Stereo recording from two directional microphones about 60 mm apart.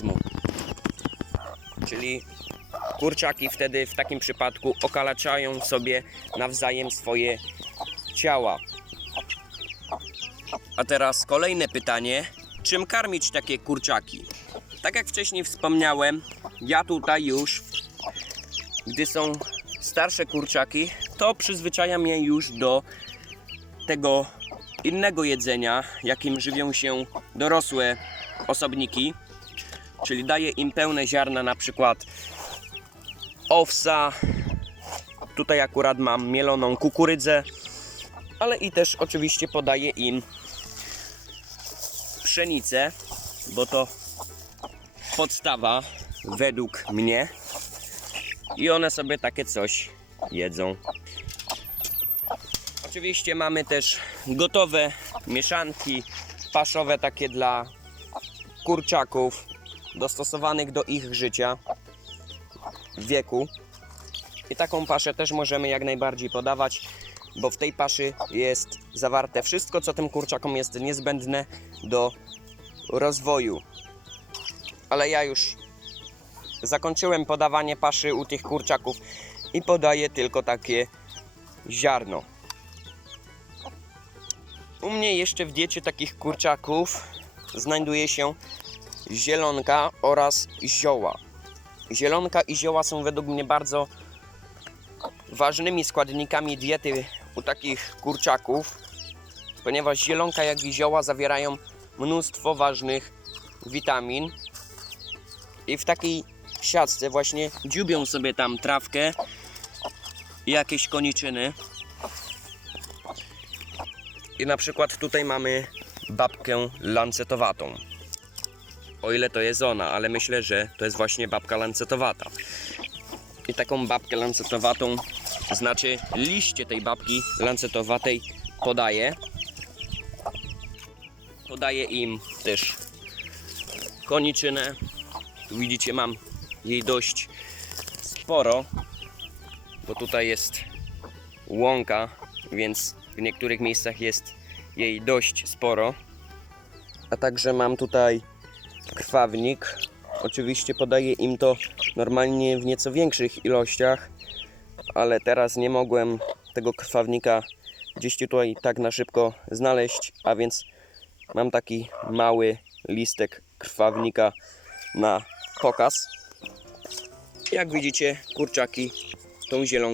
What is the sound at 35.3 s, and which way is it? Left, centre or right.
Speech, right.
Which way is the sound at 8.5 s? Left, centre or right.
Right.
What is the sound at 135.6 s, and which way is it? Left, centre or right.
Speech, right.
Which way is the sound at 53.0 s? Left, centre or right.
Right.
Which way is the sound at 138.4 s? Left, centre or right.
Centre.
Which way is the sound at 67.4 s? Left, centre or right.
Right.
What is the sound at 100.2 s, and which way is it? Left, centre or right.
Speech, centre.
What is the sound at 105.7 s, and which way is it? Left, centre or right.
Speech, centre.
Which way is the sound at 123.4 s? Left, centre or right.
Right.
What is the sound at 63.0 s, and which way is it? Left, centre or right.
Speech, right.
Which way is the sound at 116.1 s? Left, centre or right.
Right.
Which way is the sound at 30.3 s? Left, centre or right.
Right.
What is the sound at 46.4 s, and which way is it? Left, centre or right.
Speech, right.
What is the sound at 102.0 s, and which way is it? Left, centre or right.
Speech, centre.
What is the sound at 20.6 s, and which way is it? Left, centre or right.
Speech, right.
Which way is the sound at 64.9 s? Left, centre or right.
Right.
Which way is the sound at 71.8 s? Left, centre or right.
Right.